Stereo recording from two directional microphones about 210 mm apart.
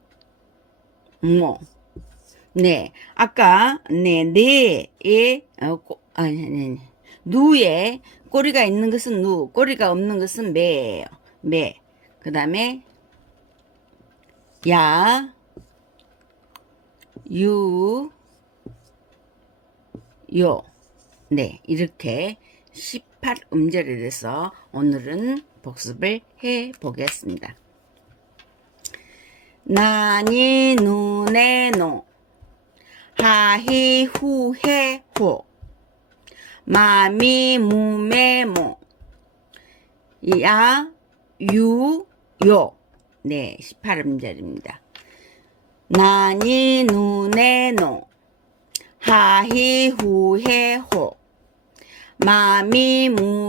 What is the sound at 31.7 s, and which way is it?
Speech, 40° right (ahead or behind).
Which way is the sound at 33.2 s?
40° right (ahead or behind).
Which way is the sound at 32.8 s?
40° right (ahead or behind).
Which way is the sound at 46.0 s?
35° right (ahead or behind).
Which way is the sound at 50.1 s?
40° right (ahead or behind).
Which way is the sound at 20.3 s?
35° right (ahead or behind).